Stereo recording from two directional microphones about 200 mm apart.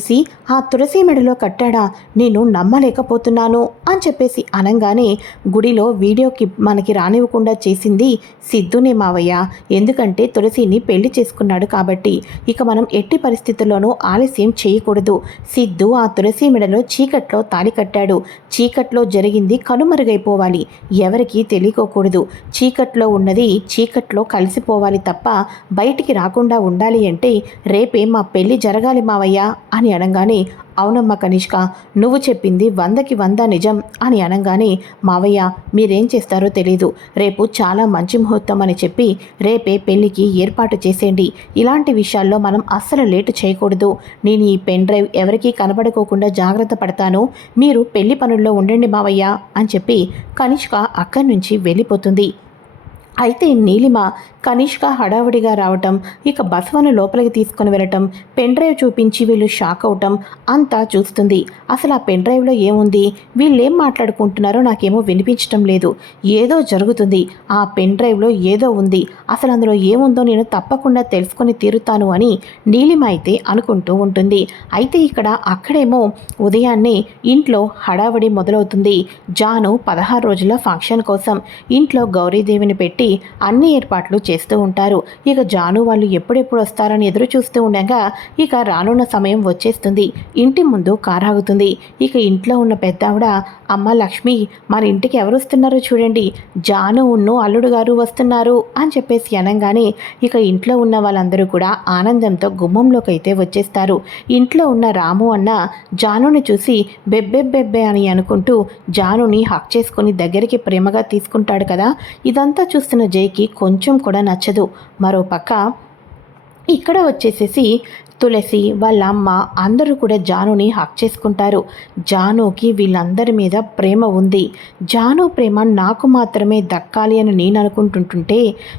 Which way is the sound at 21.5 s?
20° left (ahead or behind).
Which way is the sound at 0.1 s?
25° left (ahead or behind).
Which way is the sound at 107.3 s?
20° left (ahead or behind).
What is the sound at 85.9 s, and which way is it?
Speech, 20° left (ahead or behind).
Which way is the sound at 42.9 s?
25° left (ahead or behind).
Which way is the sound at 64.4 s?
20° left (ahead or behind).